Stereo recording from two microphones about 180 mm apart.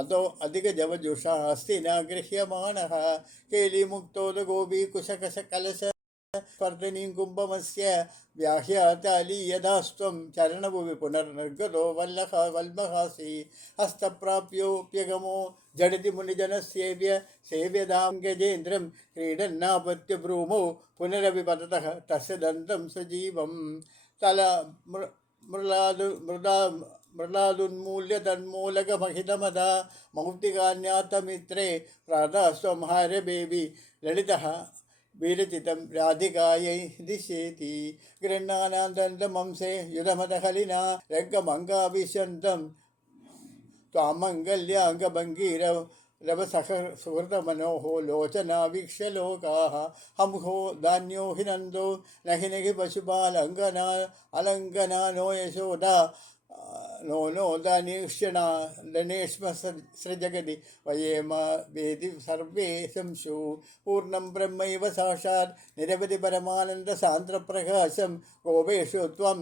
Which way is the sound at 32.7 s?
25° left (ahead or behind).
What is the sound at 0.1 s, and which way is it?
A man's voice, 20° left (ahead or behind).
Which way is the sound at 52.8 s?
45° right (ahead or behind).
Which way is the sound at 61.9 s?
45° right (ahead or behind).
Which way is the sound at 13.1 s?
20° left (ahead or behind).